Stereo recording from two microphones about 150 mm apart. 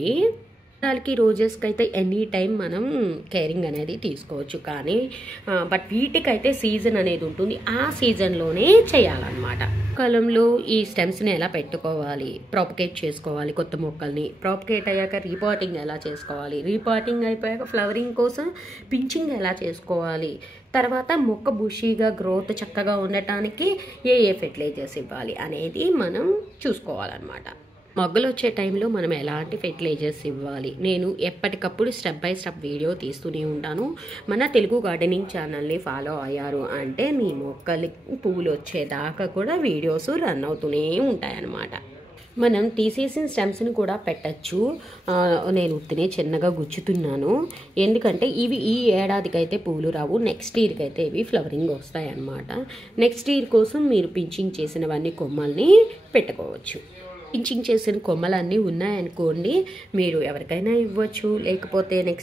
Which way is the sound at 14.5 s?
15° left (ahead or behind).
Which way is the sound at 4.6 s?
5° left (ahead or behind).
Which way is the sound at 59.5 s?
5° left (ahead or behind).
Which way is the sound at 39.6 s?
5° left (ahead or behind).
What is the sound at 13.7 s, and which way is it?
Speech, centre (ahead or behind).